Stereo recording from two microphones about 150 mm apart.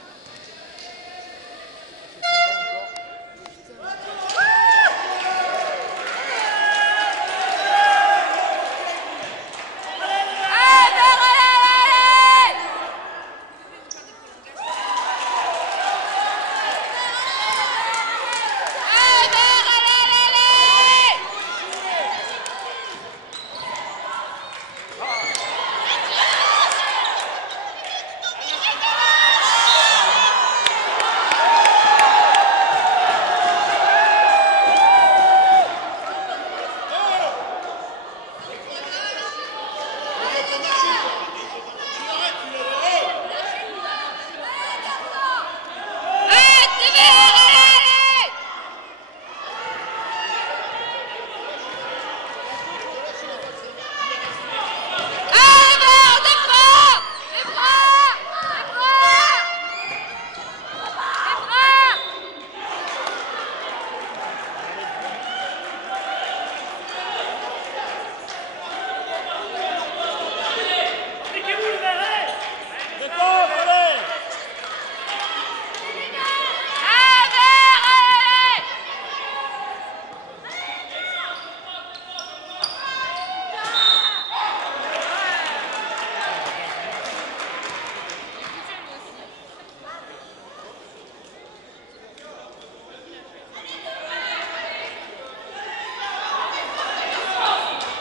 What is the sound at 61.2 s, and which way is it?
Crowd, 10° right (ahead or behind).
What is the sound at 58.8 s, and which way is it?
Children shouting, 15° right (ahead or behind).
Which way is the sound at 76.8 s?
10° left (ahead or behind).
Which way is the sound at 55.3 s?
30° right (ahead or behind).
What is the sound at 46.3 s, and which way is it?
Crowd, 45° right (ahead or behind).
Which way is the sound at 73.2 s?
35° left (ahead or behind).